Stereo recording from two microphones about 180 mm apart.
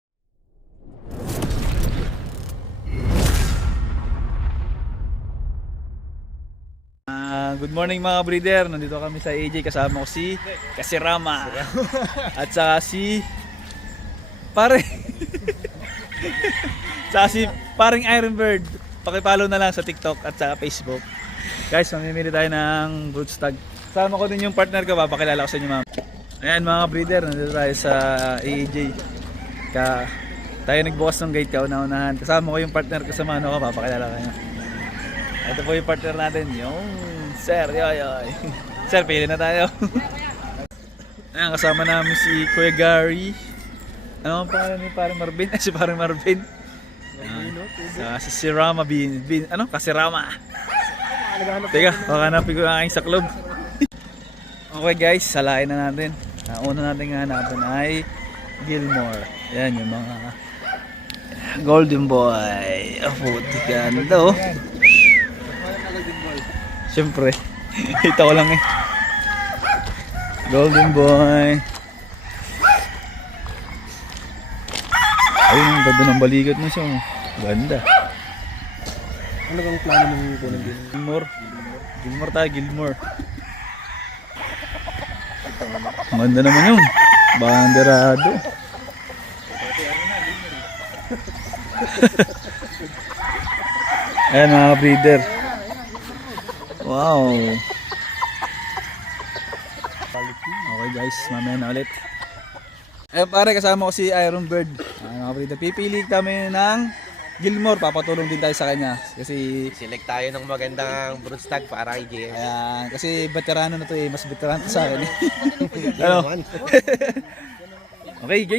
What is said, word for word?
Uh, good morning mga breeder, nandito kami sa A J, kasama ko si Kasirama at saka si pare saka si paring Ironbird. Pakipollow na lang sa TikTok at saka Facebook. Guys, mamimili tayo ng broodstag. Sama ko din yung partner ko, papakilala ko sa inyo ma'am. Ayan mga breeder, nandito tayo sa A J. Ka tayo nagbukas ng gate, kauna-unahan. Kasama ko yung partner ko sa mano ko, papakilala ko kayo. Ito po yung partner natin, yung Sir Yoyoy. Sir, pili na tayo. Ayan, kasama namin si Kuya Gary. Ano ang pangalan ni parang Marvin? Eh, si parang Marvin. Ayan. Si Sirama Bin. Bin ano? Kasirama. Teka, hahanapin ko ang aking saklob. Okay guys, salain na natin. Uh, una natin hanapin ay Gilmore. Ayan yung mga Golden Boy. Oh, puti ka na daw. Siyempre, kita ko lang eh. Golden Boy. Ayun, ang ganda ng balikat mo siya. Ganda. Ano bang plano ng kunin din? Gilmore. Gilmore tayo, Gilmore. Ang ganda naman yun. Banderado. Ayan mga breeder. Wow. Okay guys, mamaya na ulit. Eh pare, kasama ko si Ironbird. Mga breeder, pipili kami ng Gilmore. Papatulong din tayo sa kanya kasi select tayo ng magandang broodstag para kay J M. Ayan, kasi veterano na to eh, mas veterano sa akin eh. Ano? Okay, game.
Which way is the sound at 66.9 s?
5° left (ahead or behind).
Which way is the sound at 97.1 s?
20° right (ahead or behind).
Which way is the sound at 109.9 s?
5° right (ahead or behind).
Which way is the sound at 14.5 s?
Centre (ahead or behind).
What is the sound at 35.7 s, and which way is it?
Speech, 5° right (ahead or behind).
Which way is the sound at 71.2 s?
10° left (ahead or behind).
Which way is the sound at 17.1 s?
Centre (ahead or behind).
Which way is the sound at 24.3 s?
Centre (ahead or behind).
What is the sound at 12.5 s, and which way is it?
Speech, 5° left (ahead or behind).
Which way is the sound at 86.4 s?
50° left (ahead or behind).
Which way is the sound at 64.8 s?
Centre (ahead or behind).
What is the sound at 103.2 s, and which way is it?
A man's voice, 15° left (ahead or behind).